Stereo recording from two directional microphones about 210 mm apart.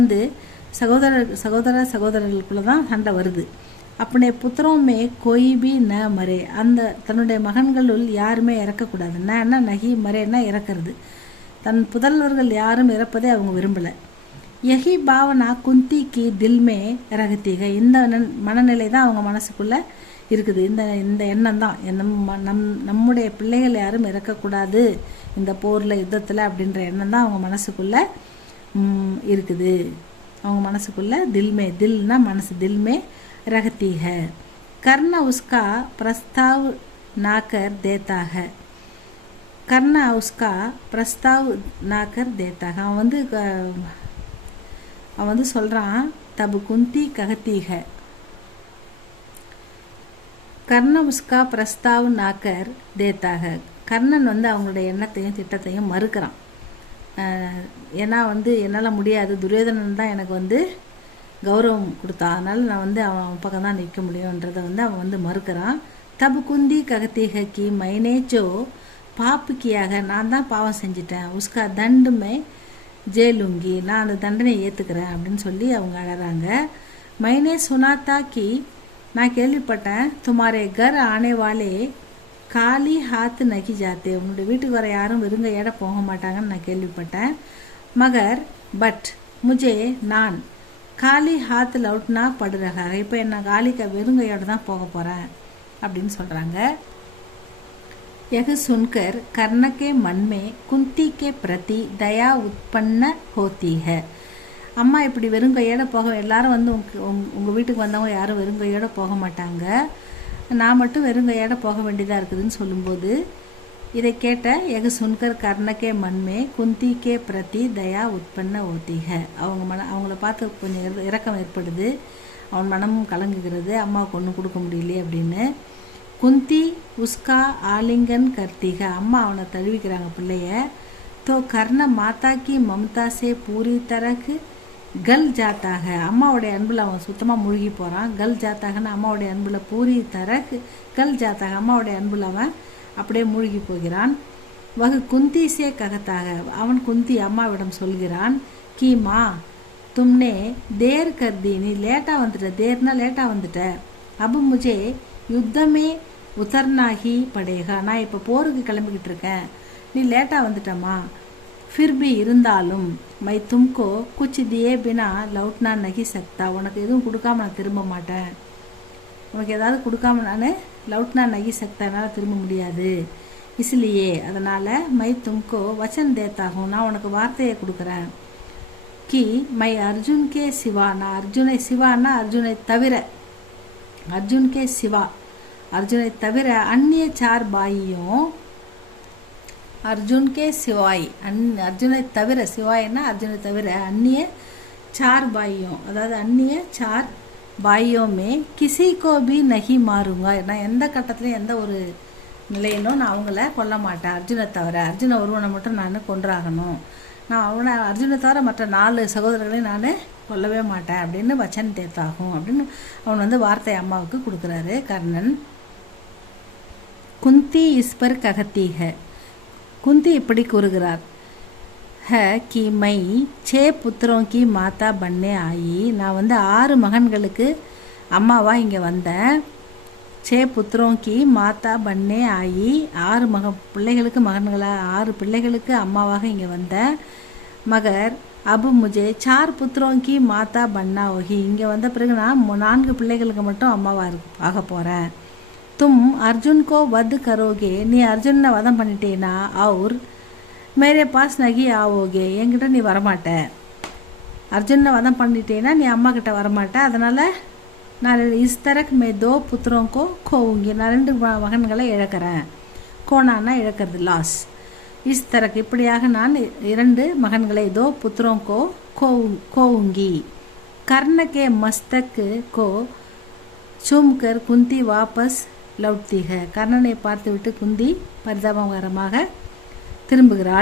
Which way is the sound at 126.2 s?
45° left (ahead or behind).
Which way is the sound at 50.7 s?
45° left (ahead or behind).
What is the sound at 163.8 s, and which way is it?
A woman's voice, 45° left (ahead or behind).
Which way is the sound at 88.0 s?
50° left (ahead or behind).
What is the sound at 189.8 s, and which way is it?
A woman's voice, 50° left (ahead or behind).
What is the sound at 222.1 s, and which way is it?
Speech, 50° left (ahead or behind).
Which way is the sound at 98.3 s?
45° left (ahead or behind).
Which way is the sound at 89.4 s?
50° left (ahead or behind).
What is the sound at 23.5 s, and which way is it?
Speech, 50° left (ahead or behind).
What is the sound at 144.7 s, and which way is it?
A woman's voice, 45° left (ahead or behind).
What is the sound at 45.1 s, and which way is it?
Speech, 45° left (ahead or behind).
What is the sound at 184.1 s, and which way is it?
A woman's voice, 45° left (ahead or behind).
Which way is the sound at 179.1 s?
45° left (ahead or behind).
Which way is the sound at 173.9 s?
45° left (ahead or behind).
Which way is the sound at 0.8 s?
50° left (ahead or behind).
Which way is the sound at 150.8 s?
45° left (ahead or behind).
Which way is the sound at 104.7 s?
45° left (ahead or behind).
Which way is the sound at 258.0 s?
50° left (ahead or behind).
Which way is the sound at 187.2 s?
45° left (ahead or behind).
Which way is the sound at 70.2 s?
50° left (ahead or behind).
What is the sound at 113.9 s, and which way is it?
Speech, 50° left (ahead or behind).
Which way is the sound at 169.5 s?
45° left (ahead or behind).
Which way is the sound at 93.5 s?
50° left (ahead or behind).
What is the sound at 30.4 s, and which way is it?
Speech, 45° left (ahead or behind).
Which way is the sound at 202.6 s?
50° left (ahead or behind).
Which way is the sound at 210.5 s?
50° left (ahead or behind).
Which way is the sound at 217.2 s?
50° left (ahead or behind).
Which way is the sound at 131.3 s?
45° left (ahead or behind).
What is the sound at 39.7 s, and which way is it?
Speech, 50° left (ahead or behind).